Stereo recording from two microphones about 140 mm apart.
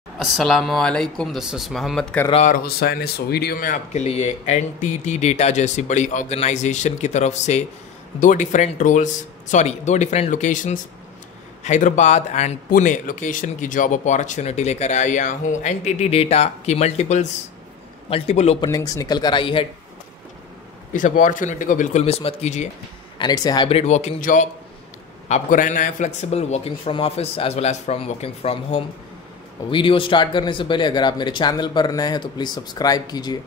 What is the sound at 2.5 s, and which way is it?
Speech, 90° left.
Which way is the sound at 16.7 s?
50° left (ahead or behind).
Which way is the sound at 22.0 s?
50° left (ahead or behind).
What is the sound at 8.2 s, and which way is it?
Speech, 65° left (ahead or behind).